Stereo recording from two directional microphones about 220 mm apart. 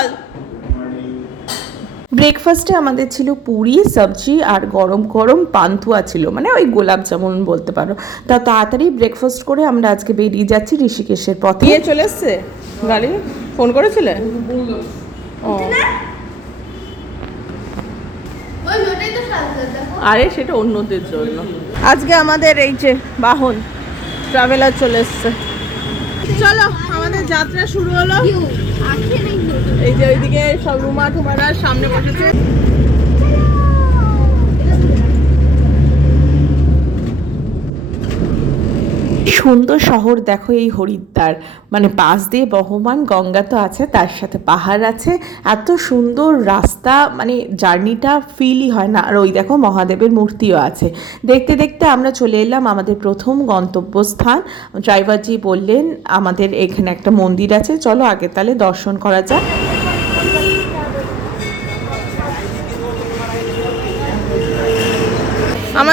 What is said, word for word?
ব্রেকফাস্টে আমাদের ছিল পুরি সবজি আর গরম গরম পান্তুয়া ছিল, মানে ওই গোলাপ জামুন বলতে পারো। তা তাড়াতাড়ি ব্রেকফাস্ট করে আমরা আজকে বেরিয়ে যাচ্ছি ঋষিকেশের পথে। নিয়ে চলে এসছে গাড়ি, ফোন করেছিলে? ও আরে সেটা অন্যদের জন্য। আজকে আমাদের এই যে বাহন ট্রাভেলার চলে এসছে। চলো আমাদের যাত্রা শুরু হলো। এই যে ওইদিকে সব রুমা টুমারা সামনে বসেছে। সুন্দর শহর দেখো এই হরিদ্বার, মানে পাশ দিয়ে বহমান গঙ্গা তো আছে, তার সাথে পাহাড় আছে, এত সুন্দর রাস্তা, মানে জার্নিটা ফিলই হয় না। আর ওই দেখো মহাদেবের মূর্তিও আছে। দেখতে দেখতে আমরা চলে এলাম আমাদের প্রথম গন্তব্যস্থান। ড্রাইভারজি বললেন আমাদের এখানে একটা মন্দির আছে, চলো আগে তাহলে দর্শন করা যাক।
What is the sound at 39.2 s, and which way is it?
Speech, 35° right (ahead or behind).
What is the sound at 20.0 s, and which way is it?
A woman's voice, 5° left (ahead or behind).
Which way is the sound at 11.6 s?
10° left (ahead or behind).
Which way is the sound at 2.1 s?
20° right (ahead or behind).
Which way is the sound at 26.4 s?
Centre (ahead or behind).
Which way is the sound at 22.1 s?
10° left (ahead or behind).